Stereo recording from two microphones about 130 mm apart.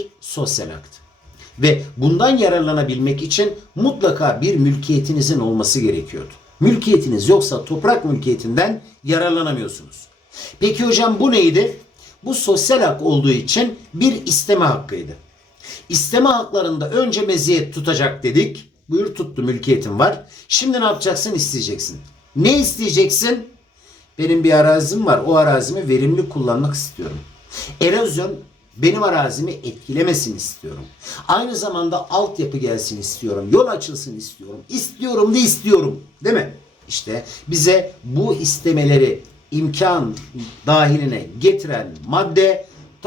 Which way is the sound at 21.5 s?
30° left (ahead or behind).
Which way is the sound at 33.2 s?
15° left (ahead or behind).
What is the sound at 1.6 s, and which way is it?
Speech, 35° left (ahead or behind).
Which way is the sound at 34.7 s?
30° left (ahead or behind).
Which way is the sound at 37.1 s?
30° left (ahead or behind).